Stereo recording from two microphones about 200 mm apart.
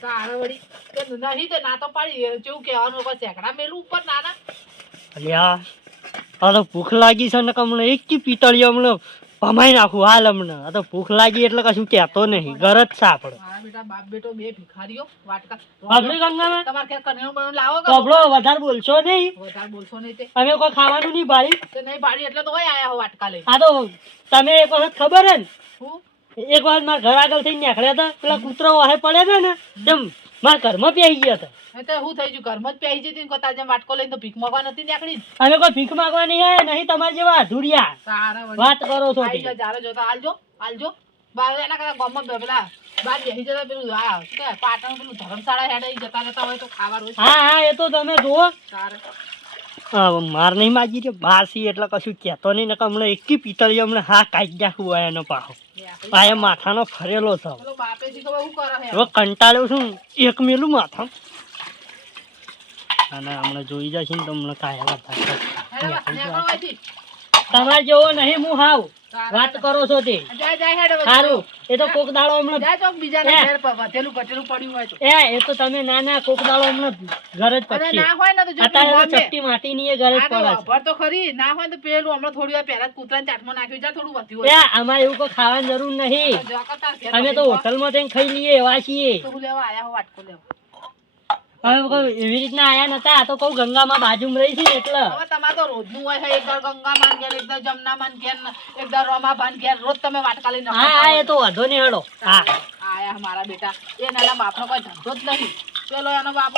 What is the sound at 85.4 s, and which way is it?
Speech, 10° left (ahead or behind).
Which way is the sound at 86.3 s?
25° left (ahead or behind).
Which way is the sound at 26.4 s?
10° left (ahead or behind).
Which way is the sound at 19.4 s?
25° left (ahead or behind).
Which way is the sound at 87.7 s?
10° left (ahead or behind).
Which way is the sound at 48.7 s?
25° left (ahead or behind).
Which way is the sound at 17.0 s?
25° left (ahead or behind).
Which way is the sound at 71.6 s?
10° left (ahead or behind).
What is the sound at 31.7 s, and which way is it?
Speech, 35° left (ahead or behind).